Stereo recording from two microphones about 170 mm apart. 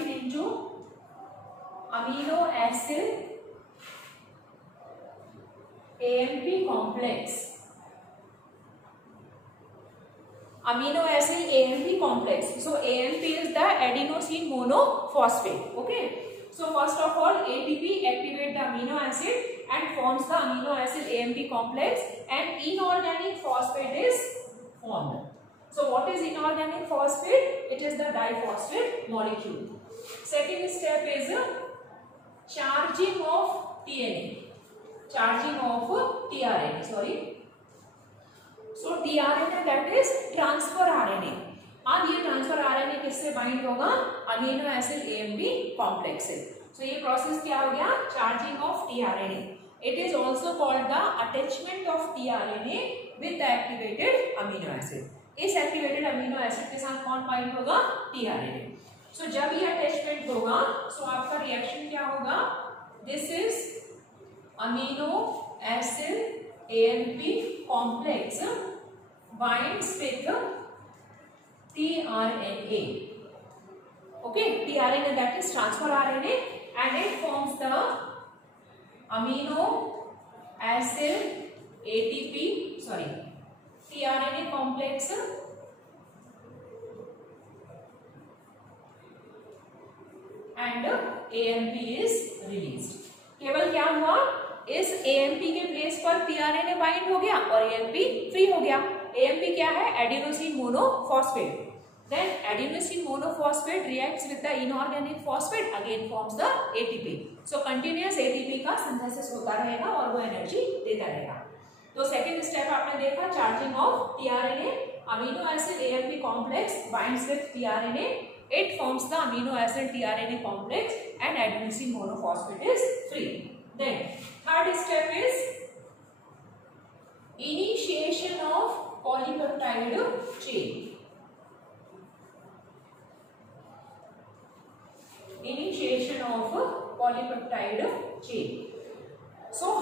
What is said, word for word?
into amino acid A M P complex. Amino acid A M P complex. So A M P is the adenosine monophosphate. Okay. So first of all, A T P activates the amino acid and forms the amino acid A M P complex, and inorganic phosphate is formed. So what is inorganic phosphate? It is the diphosphate molecule. Second step is charging of T N A. Charging of tRNA. Sorry. So tRNA, that is transfer R N A. अब ये transfer RNA किससे bind होगा? Amino acid AMP complex से. सो ये process क्या हो गया? Charging of tRNA. It is also called the attachment of tRNA with the activated amino acid. इस एक्टिवेटेड अमीनो एसिड के साथ कौन बाइंड होगा? टीआरएनए. सो जब ये अटैचमेंट होगा, सो आपका रिएक्शन क्या होगा? This is amino acid AMP complex binds with tRNA. Okay, tRNA, that is transfer R N A, and it forms the amino acid A T P, sorry, tRNA complex and A M P is released. केवल क्या हुआ? इस A M P के place पर tRNA bind हो गया और A M P free हो गया. A M P क्या है? Adenosine monophosphate. Then adenosine monophosphate reacts with the inorganic phosphate, again forms the A T P. So continuous A T P का synthesis होता रहेगा और वो एनर्जी देता रहेगा. तो सेकेंड स्टेप आपने देखा, charging of tRNA. Amino acid A M P complex binds with tRNA. It forms the amino acid tRNA complex and adenosine monophosphate is free. Then third step is initiation of polypeptide chain. Initiation of polypeptide chain. So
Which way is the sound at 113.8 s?
30° right (ahead or behind).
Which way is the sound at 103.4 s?
Centre (ahead or behind).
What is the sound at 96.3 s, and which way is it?
A woman's voice, centre (ahead or behind).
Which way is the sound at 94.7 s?
5° right (ahead or behind).